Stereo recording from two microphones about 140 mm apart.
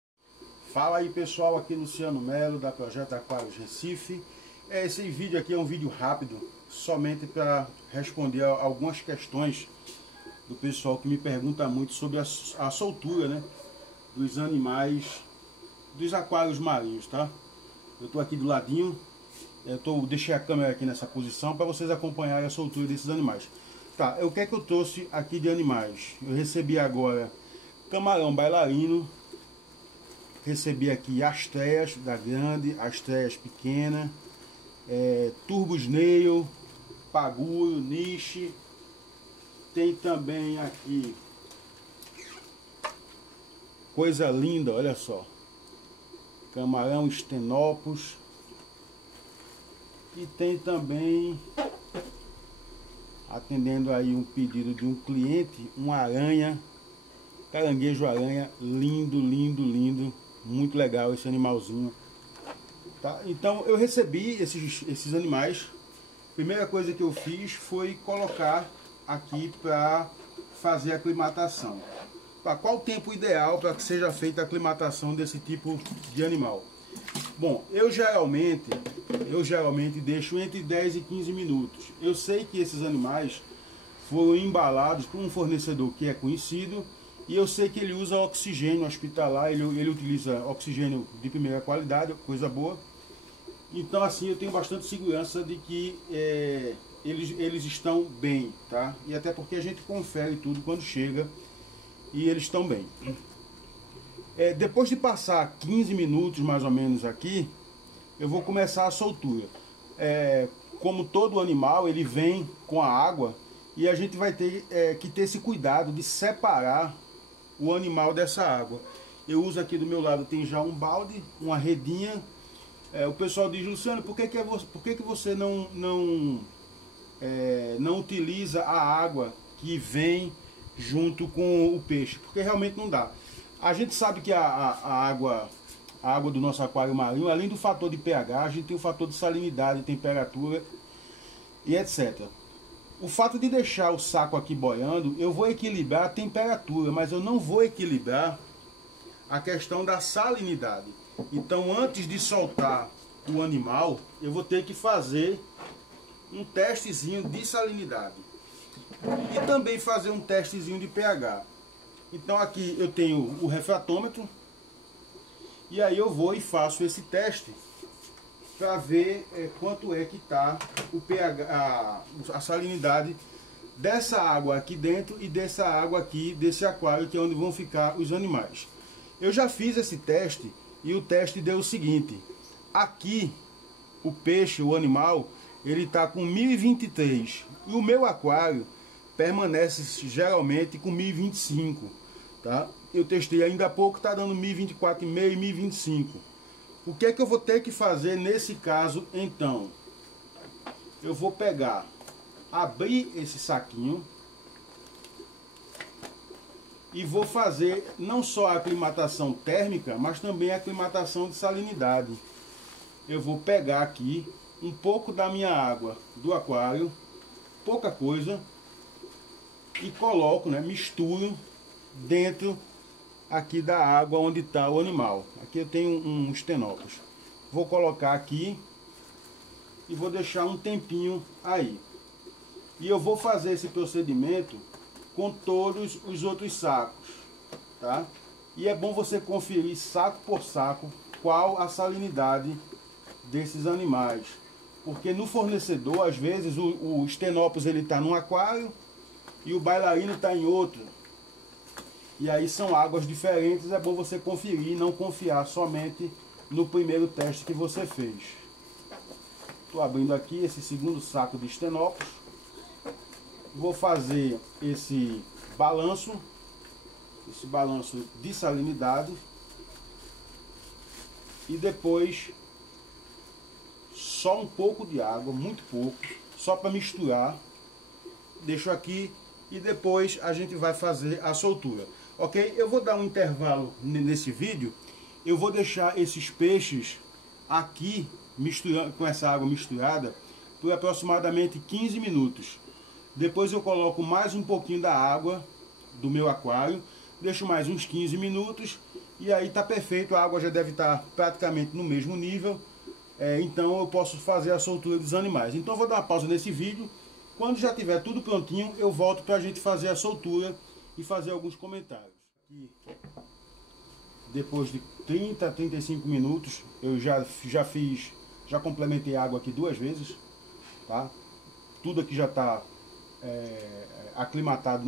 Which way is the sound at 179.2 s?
90° right.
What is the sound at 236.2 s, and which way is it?
Speech, 50° right (ahead or behind).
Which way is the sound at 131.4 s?
90° right.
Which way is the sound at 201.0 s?
55° right (ahead or behind).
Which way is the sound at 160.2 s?
90° right.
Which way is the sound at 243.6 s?
50° right (ahead or behind).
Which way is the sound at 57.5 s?
60° right (ahead or behind).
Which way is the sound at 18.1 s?
40° right (ahead or behind).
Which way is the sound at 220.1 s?
55° right (ahead or behind).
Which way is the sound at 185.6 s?
90° right.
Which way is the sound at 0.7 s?
75° right (ahead or behind).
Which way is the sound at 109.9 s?
70° right (ahead or behind).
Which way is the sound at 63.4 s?
55° right (ahead or behind).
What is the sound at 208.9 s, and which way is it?
Speech, 55° right (ahead or behind).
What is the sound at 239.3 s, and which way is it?
Speech, 50° right (ahead or behind).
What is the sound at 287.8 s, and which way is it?
A man's voice, 85° right.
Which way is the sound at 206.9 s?
60° right (ahead or behind).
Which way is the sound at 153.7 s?
60° right (ahead or behind).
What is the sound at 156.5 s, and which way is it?
Speech, 90° right.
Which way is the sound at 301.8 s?
90° right.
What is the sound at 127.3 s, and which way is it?
Speech, 70° right (ahead or behind).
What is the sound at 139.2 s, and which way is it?
Speech, 50° right (ahead or behind).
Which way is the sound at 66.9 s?
55° right (ahead or behind).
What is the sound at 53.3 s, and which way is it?
Speech, 55° right (ahead or behind).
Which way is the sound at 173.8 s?
70° right (ahead or behind).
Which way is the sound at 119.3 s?
90° right.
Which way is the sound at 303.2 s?
90° right.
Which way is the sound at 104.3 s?
65° right (ahead or behind).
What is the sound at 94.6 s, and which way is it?
Speech, 45° right (ahead or behind).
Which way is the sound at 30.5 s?
65° right (ahead or behind).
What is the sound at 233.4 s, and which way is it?
Speech, 50° right (ahead or behind).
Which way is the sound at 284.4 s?
90° right.